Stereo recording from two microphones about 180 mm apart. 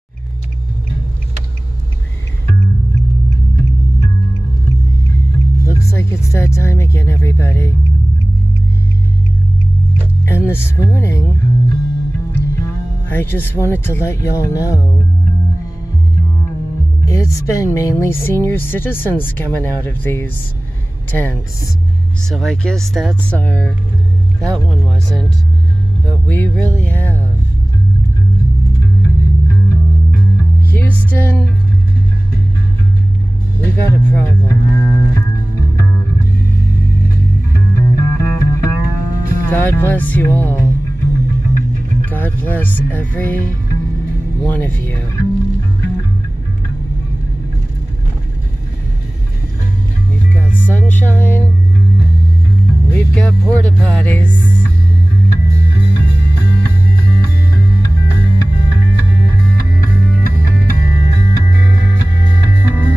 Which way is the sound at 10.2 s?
15° left (ahead or behind).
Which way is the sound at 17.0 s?
20° left (ahead or behind).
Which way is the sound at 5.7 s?
15° left (ahead or behind).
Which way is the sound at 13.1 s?
10° left (ahead or behind).